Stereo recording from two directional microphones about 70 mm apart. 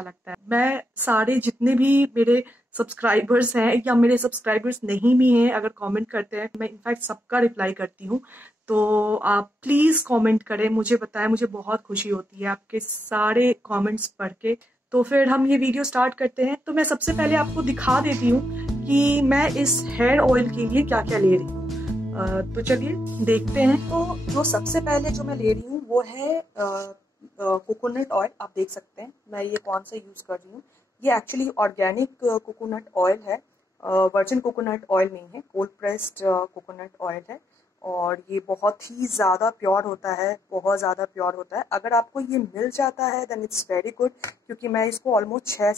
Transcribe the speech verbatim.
लगता है। मैं सारे जितने भी मेरे सब्सक्राइबर्स हैं या मेरे सब्सक्राइबर्स नहीं भी हैं, अगर कमेंट करते हैं, मैं इनफैक्ट सबका रिप्लाई करती हूँ। तो आप प्लीज़ कमेंट करें, मुझे बताएं, मुझे बहुत खुशी होती है आपके सारे कमेंट्स पढ़ के। तो फिर हम ये वीडियो स्टार्ट करते हैं। तो मैं सबसे पहले आपको दिखा देती हूँ कि मैं इस हेयर ऑयल के लिए क्या क्या ले रही हूँ। तो चलिए देखते हैं। तो जो सबसे पहले जो मैं ले रही हूँ वो है कोकोनट ऑयल। आप देख सकते हैं मैं ये कौन सा यूज़ कर रही हूँ। ये एक्चुअली ऑर्गेनिक कोकोनट ऑयल है, वर्जिन कोकोनट ऑयल नहीं है, कोल्ड प्रेस्ड कोकोनट ऑयल है और ये बहुत ही ज़्यादा प्योर होता है, बहुत ज़्यादा प्योर होता है। अगर आपको ये मिल जाता है देन इट्स वेरी गुड, क्योंकि मैं इसको ऑलमोस्ट छः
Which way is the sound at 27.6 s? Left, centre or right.
Left.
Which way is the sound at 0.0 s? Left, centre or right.
Right.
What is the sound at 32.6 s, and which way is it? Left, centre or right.
A woman's voice, left.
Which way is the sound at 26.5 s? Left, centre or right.
Left.